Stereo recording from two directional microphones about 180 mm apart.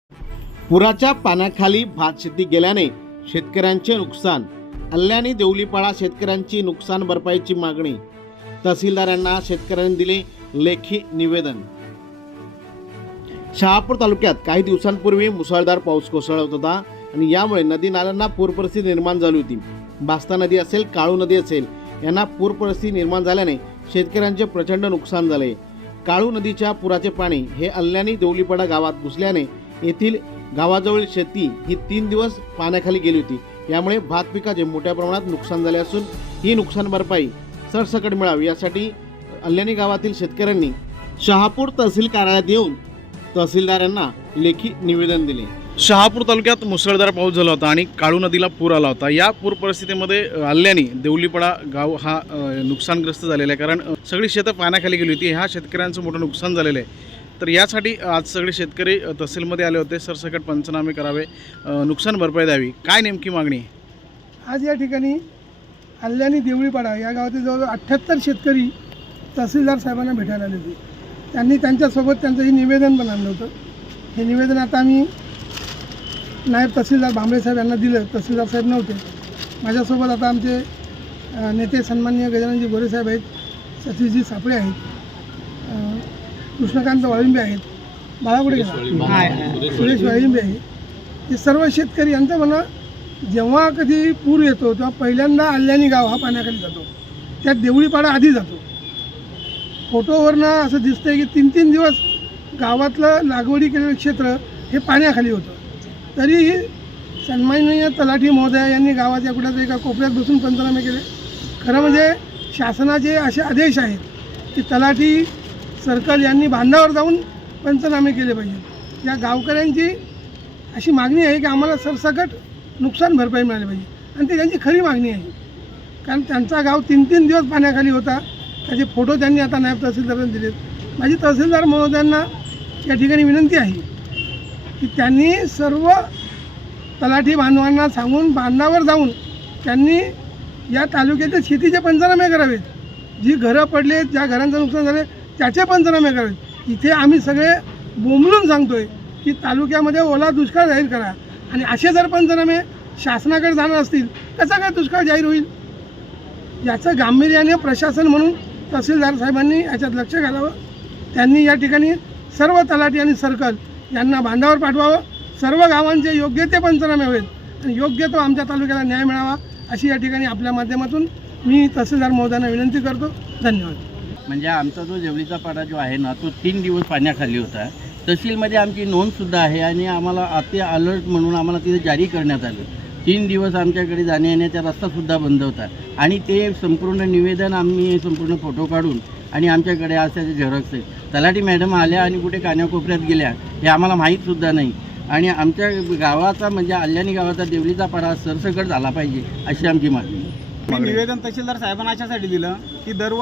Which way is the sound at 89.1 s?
65° right (ahead or behind).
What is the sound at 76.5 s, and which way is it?
Speech, 10° right (ahead or behind).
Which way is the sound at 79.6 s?
10° right (ahead or behind).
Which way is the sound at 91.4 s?
15° right (ahead or behind).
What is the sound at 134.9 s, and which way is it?
Speech, 15° right (ahead or behind).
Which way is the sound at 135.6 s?
Centre (ahead or behind).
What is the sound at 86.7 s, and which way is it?
Speech, 15° right (ahead or behind).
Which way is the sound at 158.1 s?
5° right (ahead or behind).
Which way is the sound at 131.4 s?
15° right (ahead or behind).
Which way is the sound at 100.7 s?
Centre (ahead or behind).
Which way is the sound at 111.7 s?
10° right (ahead or behind).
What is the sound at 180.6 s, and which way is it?
Speech, 5° right (ahead or behind).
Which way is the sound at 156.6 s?
10° right (ahead or behind).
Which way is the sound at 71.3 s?
15° right (ahead or behind).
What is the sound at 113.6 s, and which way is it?
Speech, 15° right (ahead or behind).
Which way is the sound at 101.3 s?
15° right (ahead or behind).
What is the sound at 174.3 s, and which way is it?
Speech, 10° right (ahead or behind).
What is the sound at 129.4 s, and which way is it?
Speech, 10° right (ahead or behind).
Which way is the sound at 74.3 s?
10° right (ahead or behind).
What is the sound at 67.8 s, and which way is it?
Speech, 20° right (ahead or behind).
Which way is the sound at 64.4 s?
15° right (ahead or behind).